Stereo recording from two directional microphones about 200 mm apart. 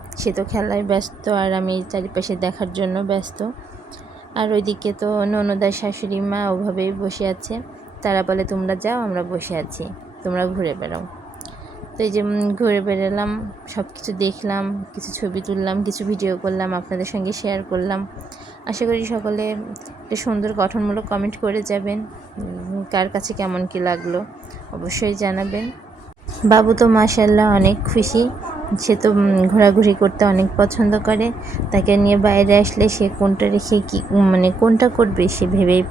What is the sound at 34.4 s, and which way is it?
A woman's voice, 15° right (ahead or behind).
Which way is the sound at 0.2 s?
15° right (ahead or behind).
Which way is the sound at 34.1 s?
Centre (ahead or behind).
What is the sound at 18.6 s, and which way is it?
A woman's voice, 15° right (ahead or behind).